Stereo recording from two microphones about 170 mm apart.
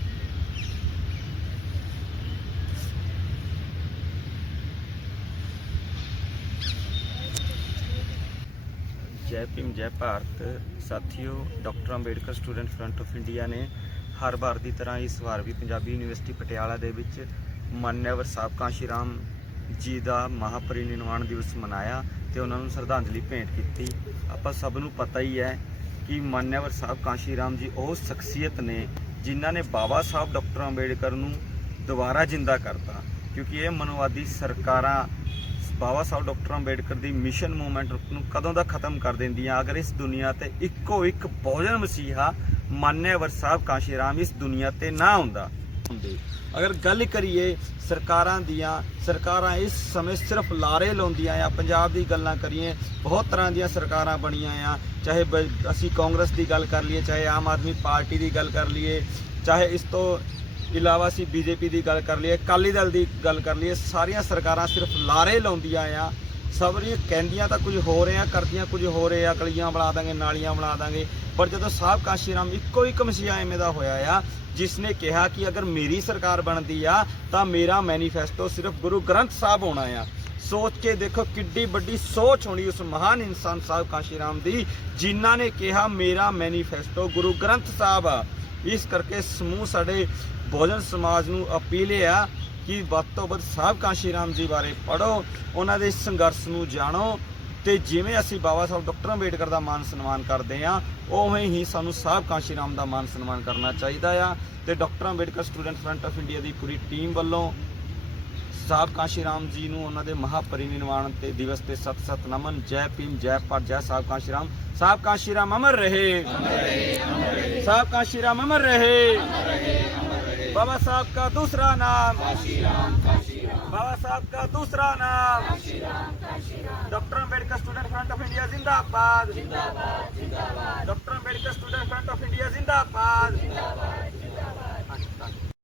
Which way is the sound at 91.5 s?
Centre (ahead or behind).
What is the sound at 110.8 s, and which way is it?
Speech, 30° right (ahead or behind).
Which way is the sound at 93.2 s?
25° right (ahead or behind).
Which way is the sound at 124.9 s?
15° right (ahead or behind).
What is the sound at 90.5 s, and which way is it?
Speech, 25° right (ahead or behind).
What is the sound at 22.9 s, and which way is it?
Speech, centre (ahead or behind).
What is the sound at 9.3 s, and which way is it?
Speech, centre (ahead or behind).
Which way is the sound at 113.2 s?
25° right (ahead or behind).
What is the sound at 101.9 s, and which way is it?
Speech, 30° right (ahead or behind).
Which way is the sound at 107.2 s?
25° right (ahead or behind).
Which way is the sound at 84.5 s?
25° right (ahead or behind).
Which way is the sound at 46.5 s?
25° right (ahead or behind).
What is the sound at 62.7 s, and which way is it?
Speech, 20° right (ahead or behind).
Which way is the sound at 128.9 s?
5° right (ahead or behind).